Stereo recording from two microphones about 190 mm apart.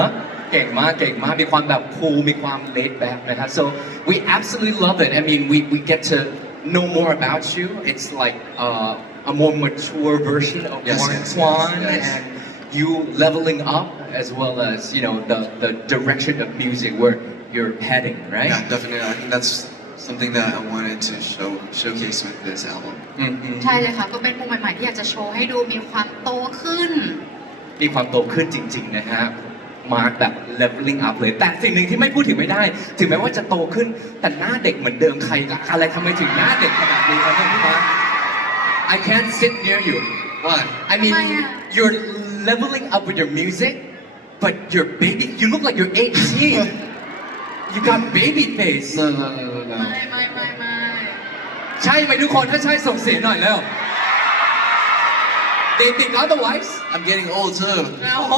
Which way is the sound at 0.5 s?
15° right (ahead or behind).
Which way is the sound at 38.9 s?
15° right (ahead or behind).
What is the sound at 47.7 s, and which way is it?
A man's voice, 15° right (ahead or behind).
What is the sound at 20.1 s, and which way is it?
A man's voice, 15° right (ahead or behind).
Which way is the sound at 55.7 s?
15° right (ahead or behind).